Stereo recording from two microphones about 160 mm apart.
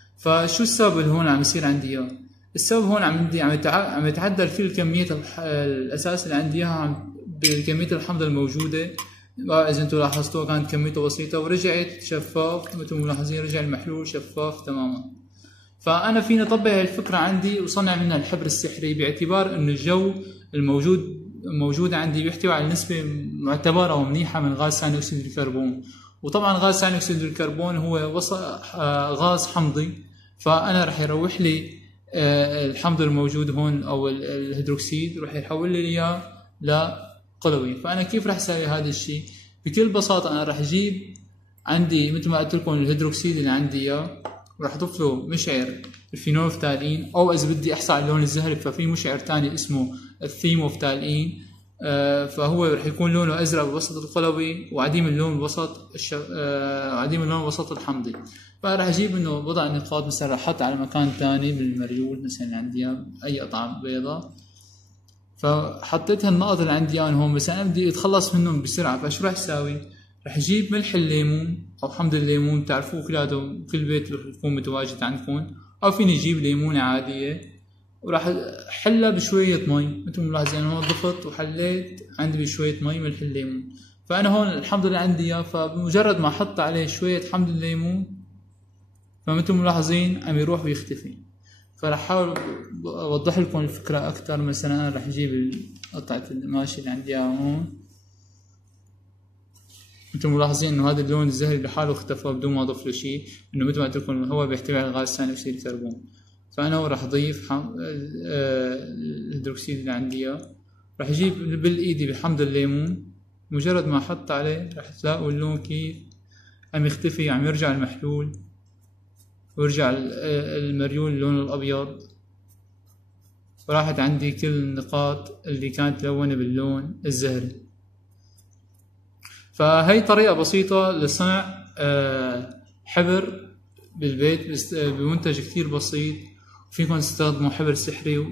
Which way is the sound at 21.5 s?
15° left (ahead or behind).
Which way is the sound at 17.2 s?
20° left (ahead or behind).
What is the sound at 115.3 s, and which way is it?
A man's voice, 10° left (ahead or behind).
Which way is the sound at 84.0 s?
15° left (ahead or behind).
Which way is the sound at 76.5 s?
10° left (ahead or behind).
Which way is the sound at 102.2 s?
10° left (ahead or behind).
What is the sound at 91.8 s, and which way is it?
A man's voice, 20° left (ahead or behind).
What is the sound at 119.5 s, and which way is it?
A man's voice, 10° left (ahead or behind).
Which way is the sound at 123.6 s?
15° left (ahead or behind).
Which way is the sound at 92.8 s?
20° left (ahead or behind).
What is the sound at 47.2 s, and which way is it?
A man's voice, 25° left (ahead or behind).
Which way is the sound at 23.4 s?
15° left (ahead or behind).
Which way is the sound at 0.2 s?
20° left (ahead or behind).